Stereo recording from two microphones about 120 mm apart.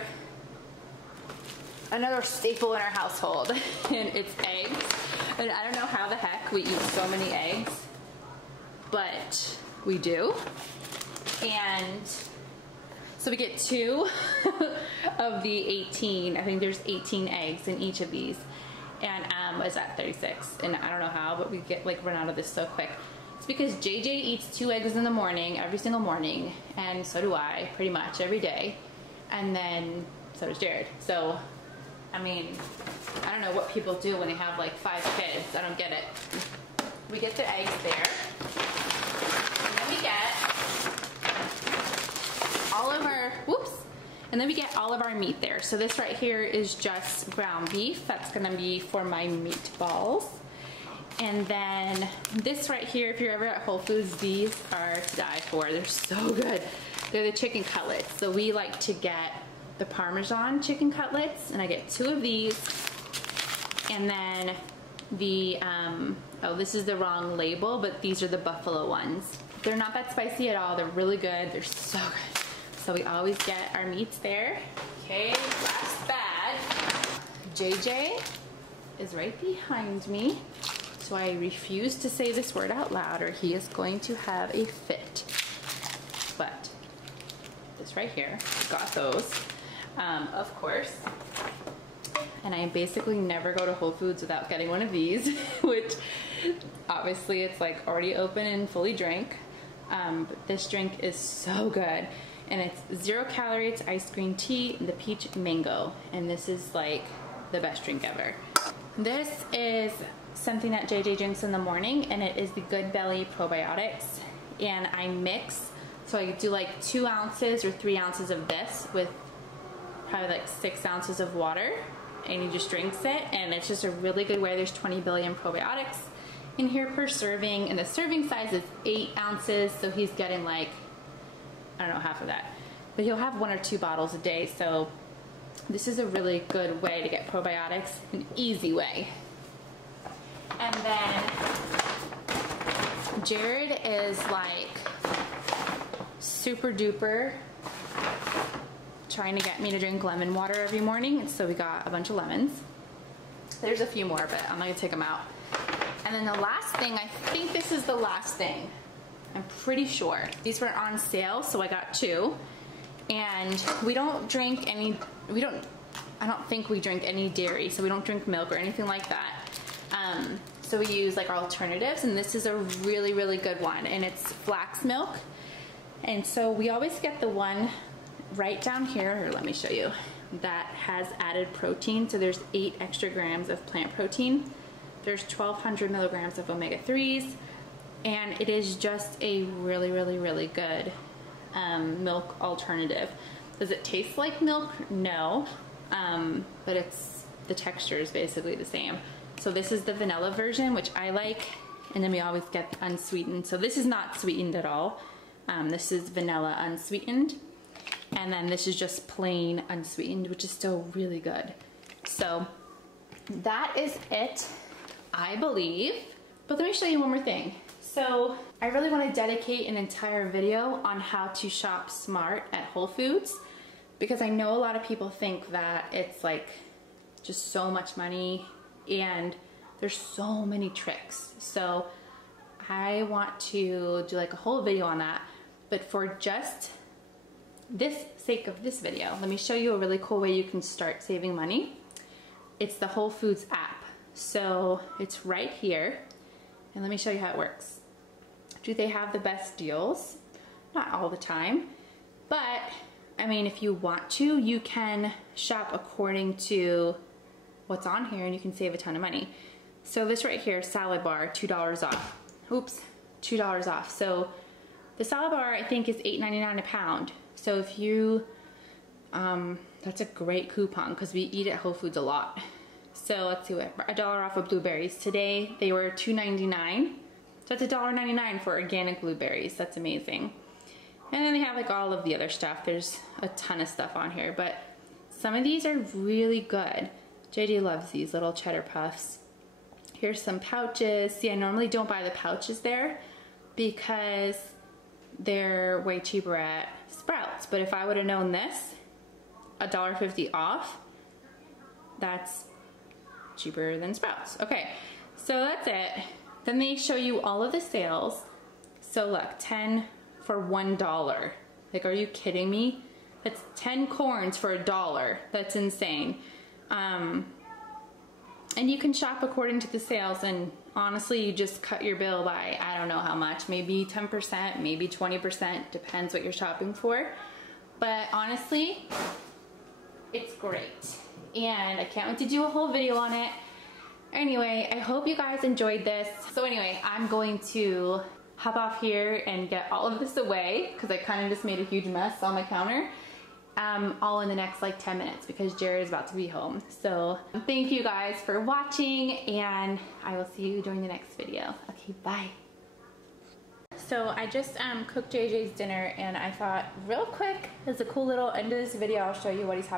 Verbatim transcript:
another staple in our household, and it's eggs. And I don't know how the heck we eat so many eggs, but we do. And so we get two of the eighteen. I think there's eighteen eggs in each of these. And um, was that thirty-six? And I don't know how, but we get like run out of this so quick. It's because J J eats two eggs in the morning, every single morning, and so do I, pretty much every day. And then so does Jared. So, I mean, I don't know what people do when they have like five kids. I don't get it. We get the eggs there. And then we get all of our, whoops. And then we get all of our meat there. So this right here is just ground beef. That's gonna be for my meatballs. And then this right here, if you're ever at Whole Foods, these are to die for. They're so good. They're the chicken cutlets. So we like to get the Parmesan chicken cutlets, and I get two of these. And then the, um, oh, this is the wrong label, but these are the buffalo ones. They're not that spicy at all. They're really good. They're so good. So we always get our meats there. Okay, last bag. J J is right behind me. So I refuse to say this word out loud or he is going to have a fit. But this right here, got those, um, of course. And I basically never go to Whole Foods without getting one of these, which obviously it's like already open and fully drank. Um, but this drink is so good. And it's zero calories, iced green tea, and the peach mango. And this is like the best drink ever. This is something that J J drinks in the morning, and it is the Good Belly probiotics. And I mix, so I do like two ounces or three ounces of this with probably like six ounces of water, and he just drinks it, and it's just a really good way. There's twenty billion probiotics in here per serving, and the serving size is eight ounces, so he's getting like, I don't know, half of that. But he'll have one or two bottles a day, so this is a really good way to get probiotics, an easy way. And then Jared is like super duper trying to get me to drink lemon water every morning, so we got a bunch of lemons. There's a few more, but I'm not gonna take them out. And then the last thing, I think this is the last thing. I'm pretty sure. These were on sale, so I got two. And we don't drink any, we don't, I don't think we drink any dairy, so we don't drink milk or anything like that. Um, so we use like our alternatives, and this is a really, really good one, and it's flax milk. And so we always get the one right down here, or let me show you, that has added protein. So there's eight extra grams of plant protein. There's twelve hundred milligrams of omega threes. and it is just a really, really, really good um, milk alternative. Does it taste like milk? No, um, but it's, the texture is basically the same. So this is the vanilla version, which I like, and then we always get the unsweetened. So this is not sweetened at all. Um, this is vanilla unsweetened, and then this is just plain unsweetened, which is still really good. So that is it, I believe. But let me show you one more thing. So I really want to dedicate an entire video on how to shop smart at Whole Foods, because I know a lot of people think that it's like just so much money and there's so many tricks. So I want to do like a whole video on that, but for just this sake of this video, let me show you a really cool way you can start saving money. It's the Whole Foods app. So it's right here, and let me show you how it works. Do they have the best deals? Not all the time, but I mean, if you want to, you can shop according to what's on here and you can save a ton of money. So this right here, salad bar, two dollars off. Oops, two dollars off. So the salad bar I think is eight ninety-nine a pound. So if you, um, that's a great coupon because we eat at Whole Foods a lot. So let's see what, a dollar off of blueberries. Today they were two ninety-nine. So that's a dollar ninety-nine for organic blueberries. That's amazing. And then they have like all of the other stuff. There's a ton of stuff on here, but some of these are really good. J D loves these little cheddar puffs. Here's some pouches. See, I normally don't buy the pouches there because they're way cheaper at Sprouts. But if I would have known this, a dollar fifty off, that's cheaper than Sprouts. Okay, so that's it. Then they show you all of the sales. So look, ten for one dollar. Like, are you kidding me? That's ten corns for a dollar. That's insane. Um, and you can shop according to the sales, and honestly you just cut your bill by I don't know how much, maybe ten percent, maybe twenty percent, depends what you're shopping for. But honestly, it's great, and I can't wait to do a whole video on it. Anyway, I hope you guys enjoyed this. So anyway, I'm going to hop off here and get all of this away because I kind of just made a huge mess on my counter. Um, all in the next like ten minutes because Jared is about to be home. So thank you guys for watching, and I will see you during the next video. Okay, bye. So I just um, cooked J J's dinner, and I thought real quick as a cool little end of this video, I'll show you what he's having.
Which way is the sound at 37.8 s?
10° left (ahead or behind).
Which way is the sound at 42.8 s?
40° left (ahead or behind).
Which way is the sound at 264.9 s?
50° left (ahead or behind).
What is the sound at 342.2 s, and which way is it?
Speech, 35° left (ahead or behind).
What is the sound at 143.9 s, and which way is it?
A woman's voice, 35° left (ahead or behind).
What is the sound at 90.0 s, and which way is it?
Speech, 40° left (ahead or behind).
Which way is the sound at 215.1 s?
45° left (ahead or behind).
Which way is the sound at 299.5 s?
45° left (ahead or behind).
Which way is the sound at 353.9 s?
5° left (ahead or behind).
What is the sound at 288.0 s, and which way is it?
A woman's voice, 45° left (ahead or behind).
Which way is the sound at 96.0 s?
40° left (ahead or behind).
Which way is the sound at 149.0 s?
40° left (ahead or behind).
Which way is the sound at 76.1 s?
30° left (ahead or behind).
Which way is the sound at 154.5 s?
45° left (ahead or behind).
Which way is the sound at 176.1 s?
45° left (ahead or behind).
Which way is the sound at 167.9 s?
40° left (ahead or behind).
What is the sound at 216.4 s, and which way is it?
A woman's voice, 45° left (ahead or behind).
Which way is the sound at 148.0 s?
20° left (ahead or behind).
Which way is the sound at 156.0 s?
30° left (ahead or behind).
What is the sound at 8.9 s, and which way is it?
A woman's voice, 40° left (ahead or behind).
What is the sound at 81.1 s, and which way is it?
Speech, 45° left (ahead or behind).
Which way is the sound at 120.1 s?
45° left (ahead or behind).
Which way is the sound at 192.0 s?
45° left (ahead or behind).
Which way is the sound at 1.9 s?
25° left (ahead or behind).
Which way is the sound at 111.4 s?
45° left (ahead or behind).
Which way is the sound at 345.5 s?
35° left (ahead or behind).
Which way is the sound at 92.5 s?
45° left (ahead or behind).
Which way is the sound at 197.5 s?
45° left (ahead or behind).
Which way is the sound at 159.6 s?
45° left (ahead or behind).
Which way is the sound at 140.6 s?
15° left (ahead or behind).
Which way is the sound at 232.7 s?
45° left (ahead or behind).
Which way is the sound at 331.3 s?
30° left (ahead or behind).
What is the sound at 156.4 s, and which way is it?
A woman's voice, 35° left (ahead or behind).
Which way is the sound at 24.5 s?
40° left (ahead or behind).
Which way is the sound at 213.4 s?
25° left (ahead or behind).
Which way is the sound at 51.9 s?
5° left (ahead or behind).